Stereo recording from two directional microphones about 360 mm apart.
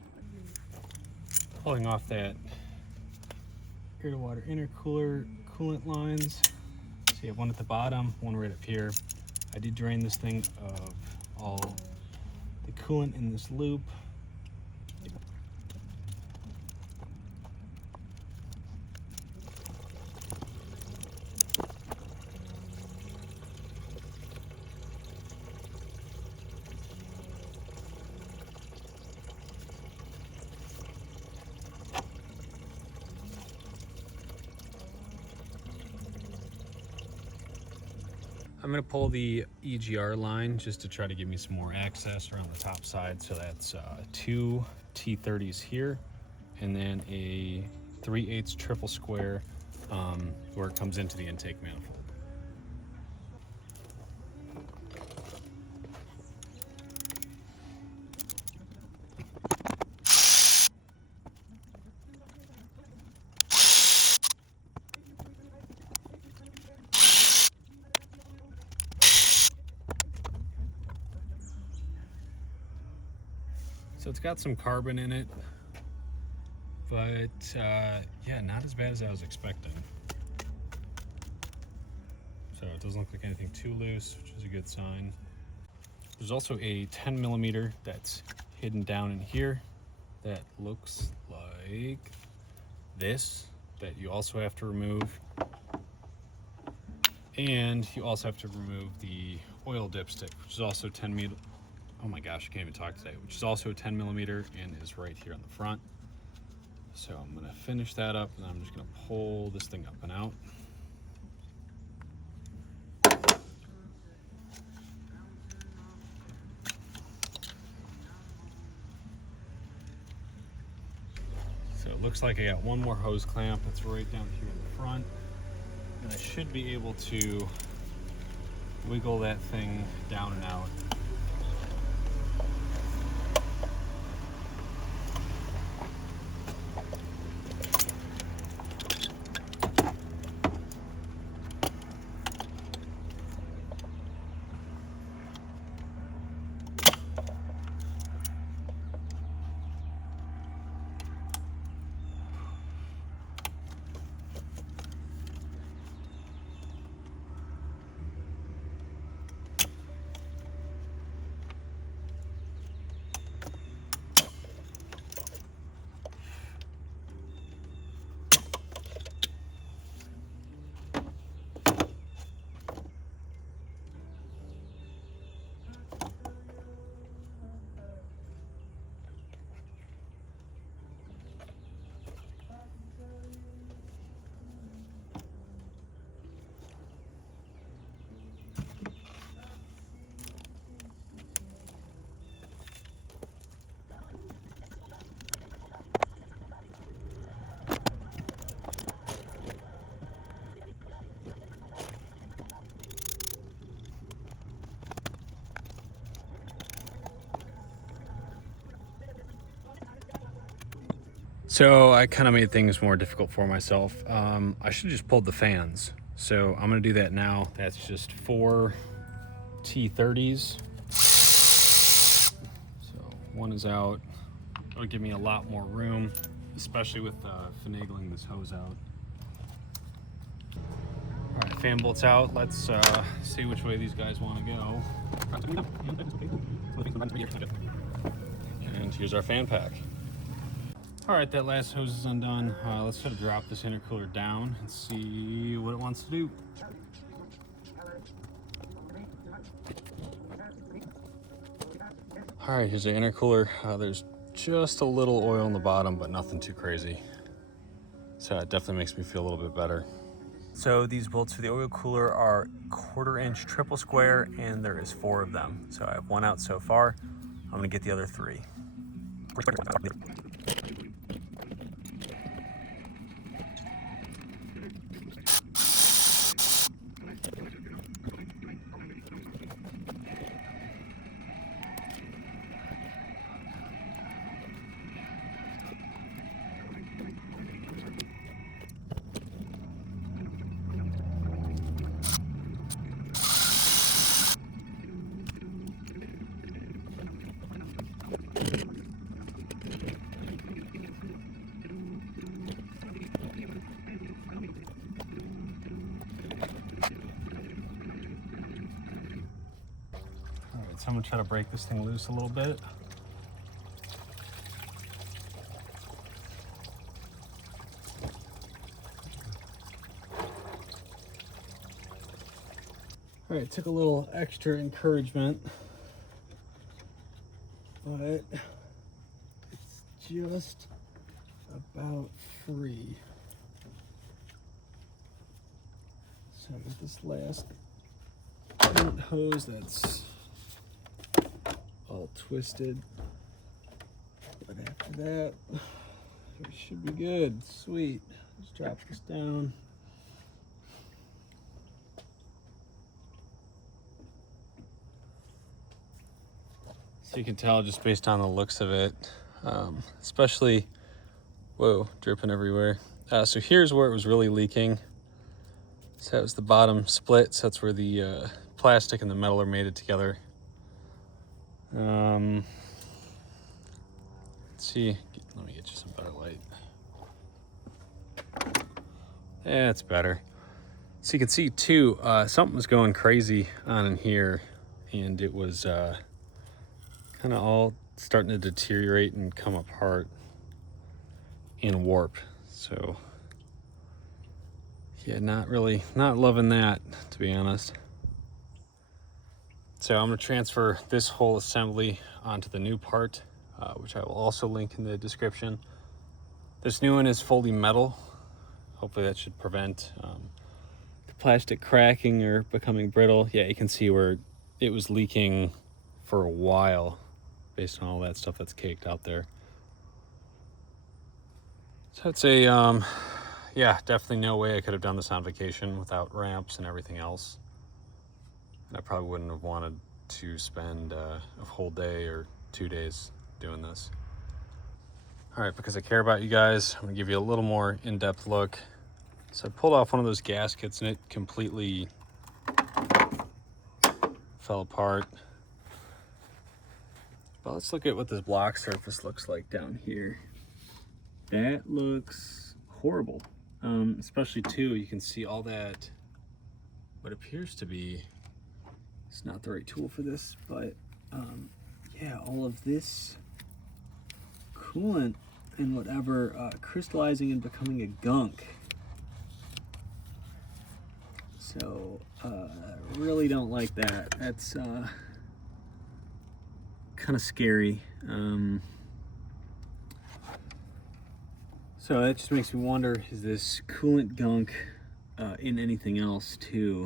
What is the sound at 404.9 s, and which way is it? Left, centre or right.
Speech, right.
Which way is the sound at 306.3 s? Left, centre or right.
Centre.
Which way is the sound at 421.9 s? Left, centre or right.
Centre.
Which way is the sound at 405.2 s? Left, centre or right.
Centre.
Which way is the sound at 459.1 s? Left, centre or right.
Centre.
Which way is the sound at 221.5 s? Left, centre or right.
Centre.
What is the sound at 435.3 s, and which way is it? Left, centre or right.
Speech, centre.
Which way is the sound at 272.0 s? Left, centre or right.
Right.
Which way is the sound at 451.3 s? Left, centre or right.
Centre.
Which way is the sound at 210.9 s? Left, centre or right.
Centre.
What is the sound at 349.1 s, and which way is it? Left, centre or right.
Speech, right.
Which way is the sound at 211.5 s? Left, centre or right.
Right.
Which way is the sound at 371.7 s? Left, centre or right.
Right.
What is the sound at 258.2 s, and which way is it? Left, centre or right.
Speech, centre.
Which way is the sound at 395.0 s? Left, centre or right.
Centre.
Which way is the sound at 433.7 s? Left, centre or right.
Right.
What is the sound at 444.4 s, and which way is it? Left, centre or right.
Speech, centre.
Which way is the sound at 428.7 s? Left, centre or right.
Centre.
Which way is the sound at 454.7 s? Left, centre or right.
Centre.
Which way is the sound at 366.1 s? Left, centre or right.
Centre.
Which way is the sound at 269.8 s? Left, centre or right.
Right.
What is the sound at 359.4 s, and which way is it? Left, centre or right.
Speech, centre.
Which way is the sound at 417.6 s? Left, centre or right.
Centre.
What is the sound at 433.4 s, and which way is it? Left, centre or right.
Speech, centre.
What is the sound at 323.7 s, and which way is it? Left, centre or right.
Speech, right.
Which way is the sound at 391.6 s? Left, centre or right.
Centre.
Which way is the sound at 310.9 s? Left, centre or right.
Centre.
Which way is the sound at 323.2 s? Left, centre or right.
Centre.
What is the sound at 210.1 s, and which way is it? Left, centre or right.
Vehicle, centre.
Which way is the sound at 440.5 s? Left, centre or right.
Centre.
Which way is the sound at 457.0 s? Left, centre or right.
Centre.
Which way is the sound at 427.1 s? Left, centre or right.
Right.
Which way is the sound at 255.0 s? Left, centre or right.
Centre.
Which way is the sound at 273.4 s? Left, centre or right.
Right.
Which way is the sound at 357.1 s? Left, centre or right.
Right.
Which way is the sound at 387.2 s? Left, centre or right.
Centre.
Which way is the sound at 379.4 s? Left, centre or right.
Centre.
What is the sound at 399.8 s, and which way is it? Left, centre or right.
Speech, centre.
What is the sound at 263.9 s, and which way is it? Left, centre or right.
Speech, centre.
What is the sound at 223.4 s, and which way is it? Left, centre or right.
Speech, centre.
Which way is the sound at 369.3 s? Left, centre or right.
Right.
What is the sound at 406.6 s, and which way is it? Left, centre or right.
Speech, centre.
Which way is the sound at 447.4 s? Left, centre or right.
Centre.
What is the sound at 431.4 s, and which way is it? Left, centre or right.
Speech, right.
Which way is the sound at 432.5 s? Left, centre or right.
Right.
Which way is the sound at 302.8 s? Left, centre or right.
Right.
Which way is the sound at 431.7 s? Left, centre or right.
Centre.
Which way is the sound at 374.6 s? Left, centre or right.
Centre.